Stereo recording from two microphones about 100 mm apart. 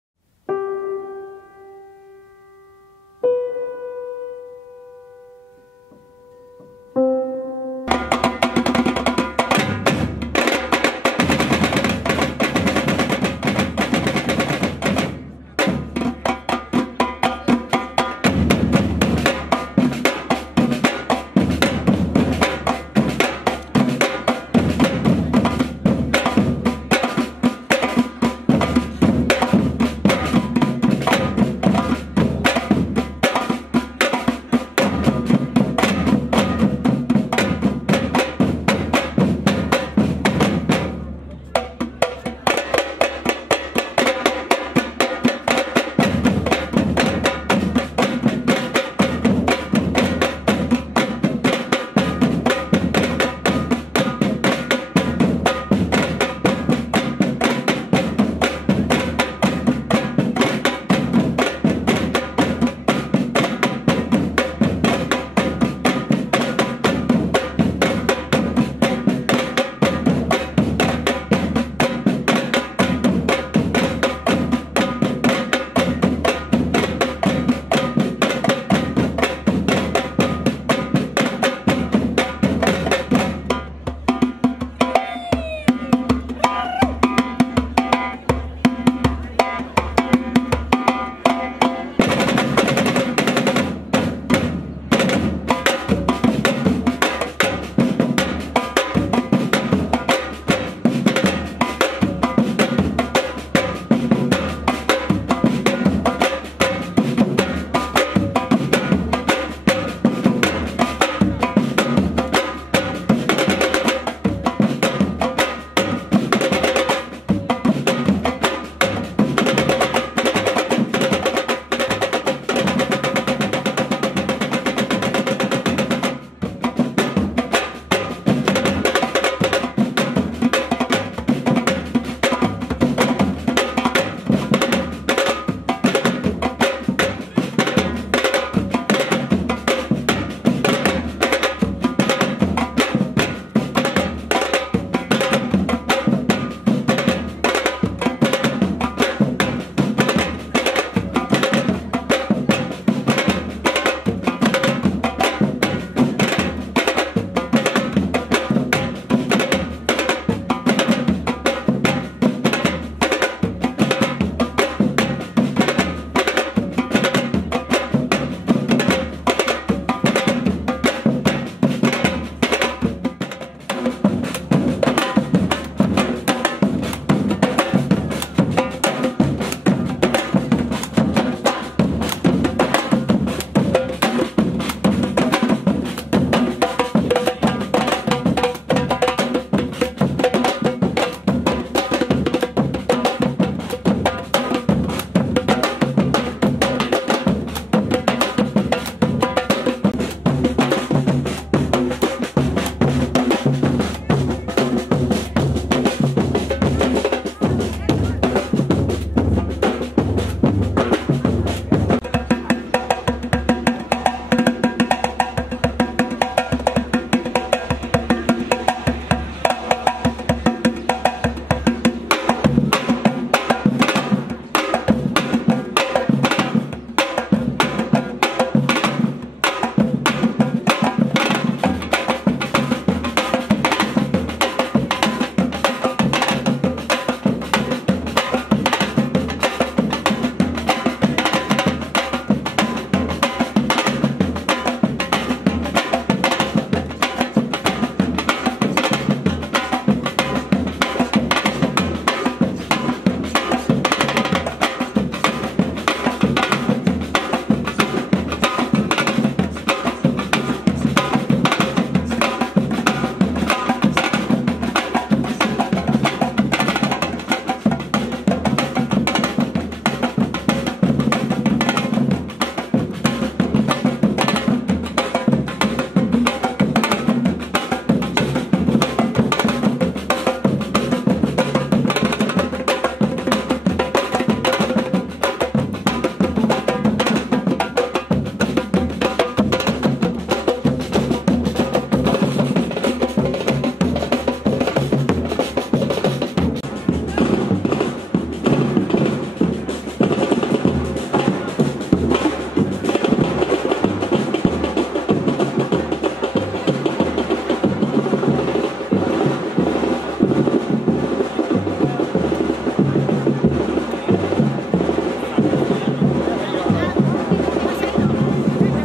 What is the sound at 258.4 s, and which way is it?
Music, 15° right (ahead or behind).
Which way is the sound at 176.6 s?
5° left (ahead or behind).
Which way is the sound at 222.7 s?
15° right (ahead or behind).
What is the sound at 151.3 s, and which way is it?
Music, 10° right (ahead or behind).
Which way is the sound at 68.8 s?
10° right (ahead or behind).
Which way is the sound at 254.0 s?
5° right (ahead or behind).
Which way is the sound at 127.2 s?
10° left (ahead or behind).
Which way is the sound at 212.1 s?
20° left (ahead or behind).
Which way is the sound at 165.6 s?
15° right (ahead or behind).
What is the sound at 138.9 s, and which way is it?
Music, 15° right (ahead or behind).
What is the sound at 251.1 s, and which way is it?
Music, 20° right (ahead or behind).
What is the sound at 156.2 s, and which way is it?
Percussion, 20° right (ahead or behind).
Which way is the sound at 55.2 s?
10° right (ahead or behind).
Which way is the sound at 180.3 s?
5° left (ahead or behind).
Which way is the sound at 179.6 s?
15° left (ahead or behind).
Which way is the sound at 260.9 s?
5° right (ahead or behind).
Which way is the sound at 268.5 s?
20° right (ahead or behind).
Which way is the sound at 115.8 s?
10° right (ahead or behind).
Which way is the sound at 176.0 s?
15° right (ahead or behind).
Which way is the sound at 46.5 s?
15° right (ahead or behind).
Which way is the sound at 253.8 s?
20° right (ahead or behind).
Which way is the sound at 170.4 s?
Centre (ahead or behind).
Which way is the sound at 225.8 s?
10° right (ahead or behind).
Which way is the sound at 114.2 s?
Centre (ahead or behind).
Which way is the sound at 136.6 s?
15° right (ahead or behind).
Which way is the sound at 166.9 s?
15° right (ahead or behind).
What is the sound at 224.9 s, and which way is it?
Music, 10° left (ahead or behind).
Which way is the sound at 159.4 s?
15° right (ahead or behind).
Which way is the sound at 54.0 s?
15° right (ahead or behind).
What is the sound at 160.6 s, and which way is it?
Music, 15° right (ahead or behind).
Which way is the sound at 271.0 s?
20° right (ahead or behind).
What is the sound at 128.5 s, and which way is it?
Music, 15° right (ahead or behind).